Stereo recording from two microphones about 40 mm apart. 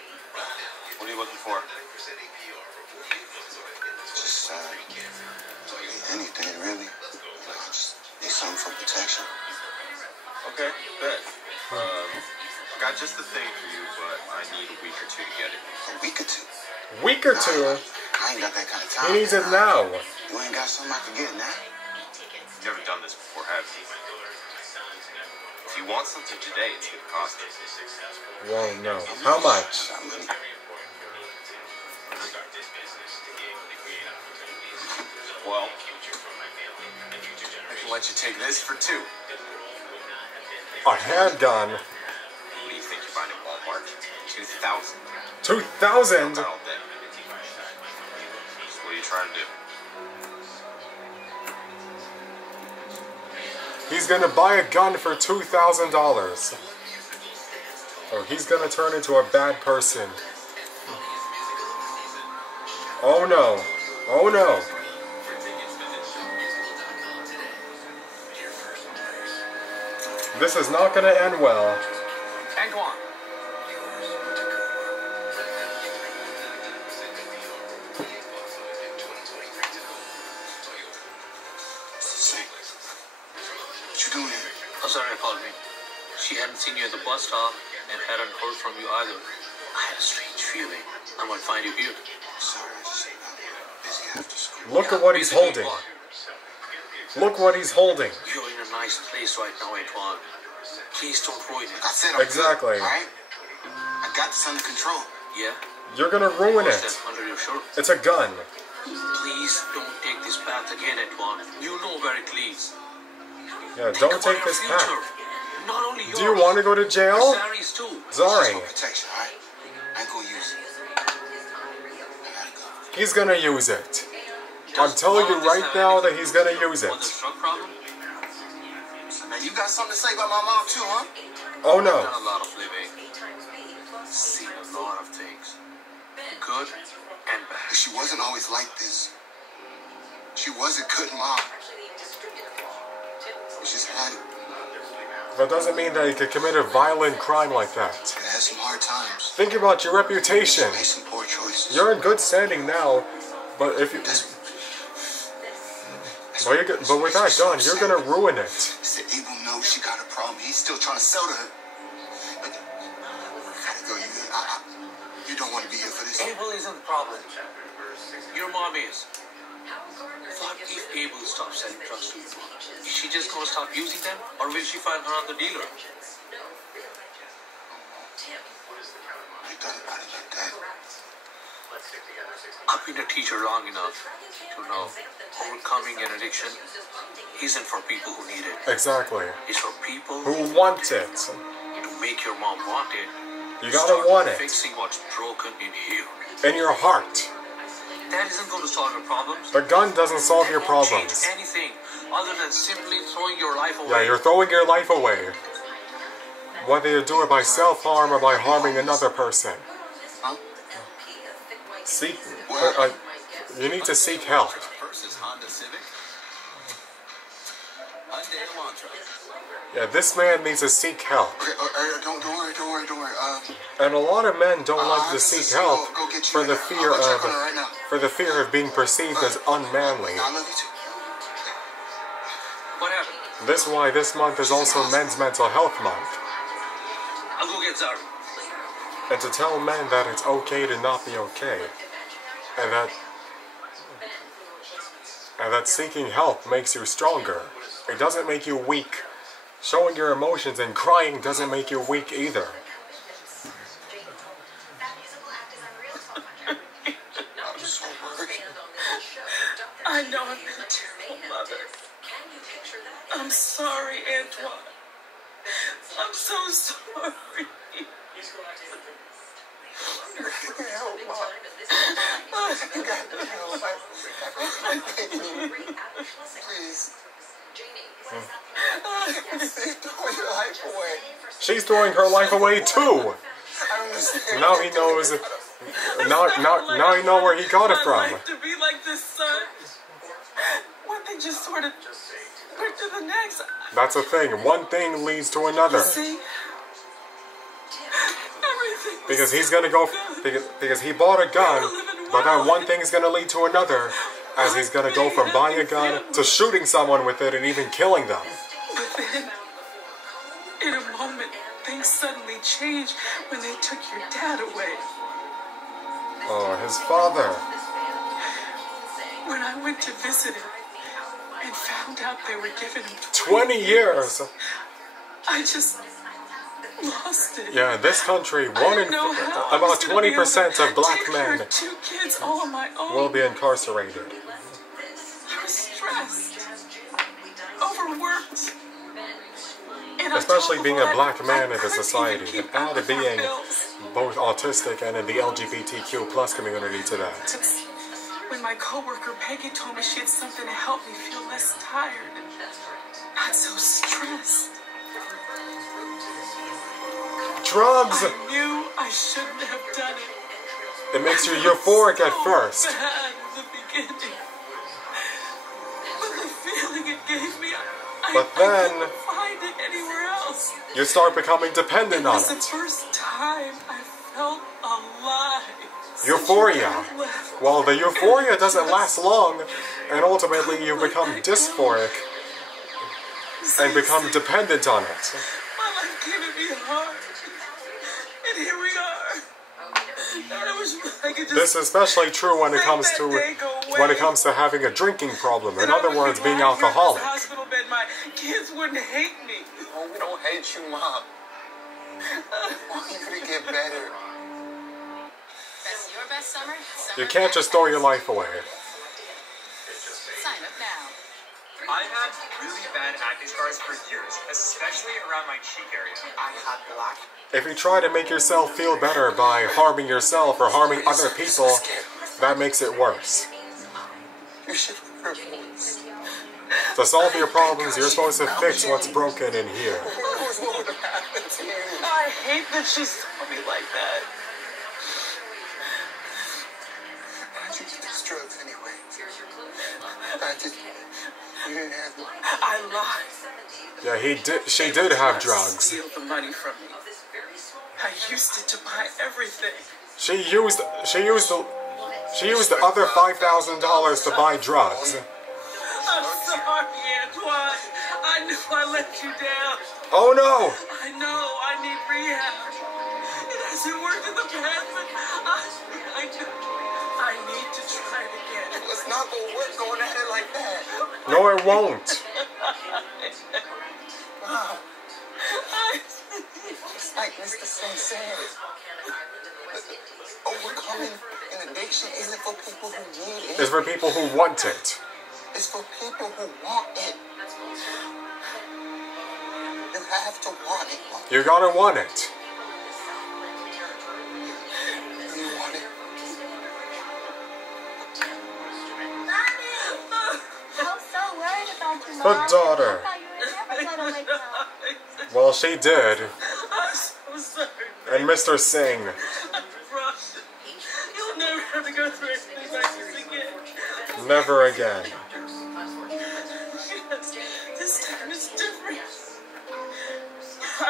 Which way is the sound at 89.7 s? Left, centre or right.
Centre.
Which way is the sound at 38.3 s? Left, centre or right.
Right.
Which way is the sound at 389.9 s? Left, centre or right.
Right.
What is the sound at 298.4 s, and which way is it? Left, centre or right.
Chuckle, centre.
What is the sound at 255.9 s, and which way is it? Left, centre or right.
Chuckle, centre.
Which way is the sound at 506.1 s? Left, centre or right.
Centre.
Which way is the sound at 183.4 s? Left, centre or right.
Centre.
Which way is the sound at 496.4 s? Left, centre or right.
Centre.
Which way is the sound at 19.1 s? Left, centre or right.
Centre.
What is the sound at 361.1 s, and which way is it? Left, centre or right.
Speech, centre.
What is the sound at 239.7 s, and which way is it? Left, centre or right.
Speech, centre.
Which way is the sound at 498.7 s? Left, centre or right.
Centre.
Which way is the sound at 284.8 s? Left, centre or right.
Centre.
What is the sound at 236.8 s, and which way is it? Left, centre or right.
Music, centre.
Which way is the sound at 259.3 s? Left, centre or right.
Centre.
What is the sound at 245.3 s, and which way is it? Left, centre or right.
Speech, centre.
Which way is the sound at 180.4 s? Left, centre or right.
Centre.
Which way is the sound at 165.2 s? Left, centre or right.
Centre.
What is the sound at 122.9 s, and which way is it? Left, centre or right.
Speech, centre.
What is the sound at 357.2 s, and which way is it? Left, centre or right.
Speech, centre.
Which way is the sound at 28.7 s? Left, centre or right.
Centre.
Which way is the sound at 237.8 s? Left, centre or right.
Centre.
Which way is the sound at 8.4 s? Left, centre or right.
Right.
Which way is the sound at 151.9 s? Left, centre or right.
Centre.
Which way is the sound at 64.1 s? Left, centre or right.
Centre.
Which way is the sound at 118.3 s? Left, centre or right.
Centre.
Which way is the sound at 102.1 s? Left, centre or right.
Centre.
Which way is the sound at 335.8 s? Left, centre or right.
Left.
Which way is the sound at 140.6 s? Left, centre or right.
Right.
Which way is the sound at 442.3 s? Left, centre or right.
Centre.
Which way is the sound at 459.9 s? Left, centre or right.
Centre.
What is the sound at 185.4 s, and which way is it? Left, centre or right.
Speech, centre.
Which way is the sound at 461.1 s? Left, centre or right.
Centre.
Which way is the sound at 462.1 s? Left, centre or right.
Centre.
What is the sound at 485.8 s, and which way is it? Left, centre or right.
Speech, centre.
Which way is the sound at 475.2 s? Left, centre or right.
Centre.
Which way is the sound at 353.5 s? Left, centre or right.
Centre.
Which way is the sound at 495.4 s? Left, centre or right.
Right.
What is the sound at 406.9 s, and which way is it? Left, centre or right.
A man's voice, centre.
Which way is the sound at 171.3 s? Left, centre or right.
Right.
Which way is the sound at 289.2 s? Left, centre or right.
Centre.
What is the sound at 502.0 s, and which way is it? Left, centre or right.
A man's voice, centre.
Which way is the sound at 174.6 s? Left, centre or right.
Centre.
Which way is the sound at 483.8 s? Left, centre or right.
Centre.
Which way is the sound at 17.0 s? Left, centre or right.
Centre.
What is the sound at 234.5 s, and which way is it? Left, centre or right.
Speech, centre.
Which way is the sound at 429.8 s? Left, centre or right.
Right.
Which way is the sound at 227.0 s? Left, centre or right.
Centre.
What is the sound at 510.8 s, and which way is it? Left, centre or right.
Chuckle, centre.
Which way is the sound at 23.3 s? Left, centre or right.
Centre.